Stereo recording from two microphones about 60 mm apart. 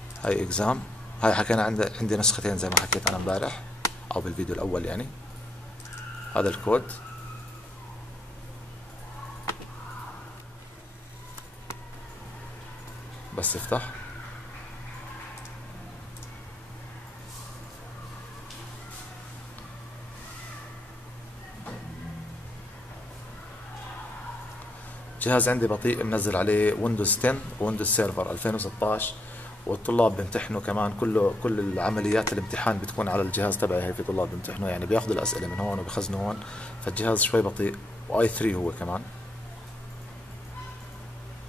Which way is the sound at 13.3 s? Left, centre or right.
Left.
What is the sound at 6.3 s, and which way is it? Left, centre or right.
Speech, centre.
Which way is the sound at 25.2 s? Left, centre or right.
Left.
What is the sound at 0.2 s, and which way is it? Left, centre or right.
A man's voice, centre.